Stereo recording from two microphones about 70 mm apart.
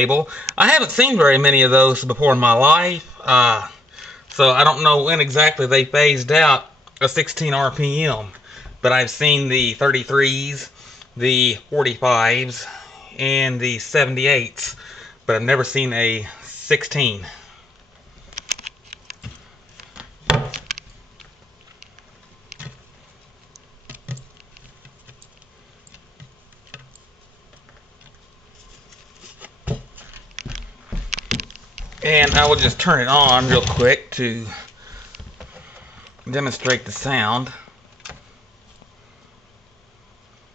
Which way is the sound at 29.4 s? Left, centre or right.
Right.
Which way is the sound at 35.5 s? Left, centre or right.
Right.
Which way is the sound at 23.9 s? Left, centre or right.
Right.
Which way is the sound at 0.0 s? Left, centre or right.
Centre.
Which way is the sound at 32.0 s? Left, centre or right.
Right.